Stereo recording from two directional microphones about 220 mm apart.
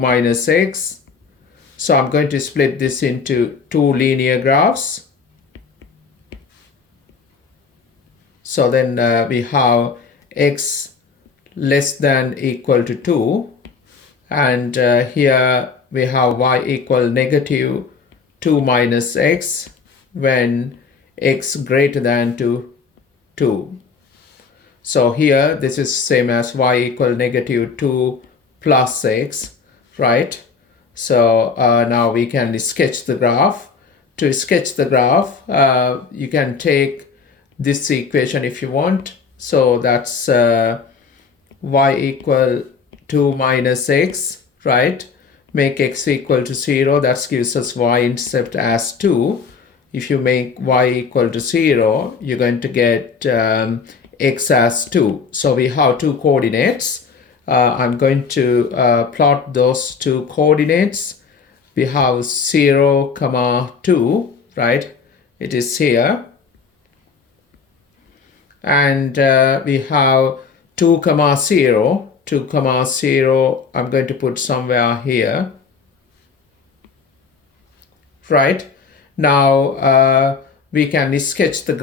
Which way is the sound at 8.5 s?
40° left (ahead or behind).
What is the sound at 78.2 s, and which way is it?
Speech, 35° left (ahead or behind).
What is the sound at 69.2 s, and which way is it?
Speech, 35° left (ahead or behind).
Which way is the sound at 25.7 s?
50° left (ahead or behind).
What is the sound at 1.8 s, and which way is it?
Speech, 40° left (ahead or behind).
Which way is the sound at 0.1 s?
45° left (ahead or behind).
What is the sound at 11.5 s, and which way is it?
Speech, 40° left (ahead or behind).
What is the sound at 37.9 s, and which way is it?
Speech, 40° left (ahead or behind).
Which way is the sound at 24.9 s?
40° left (ahead or behind).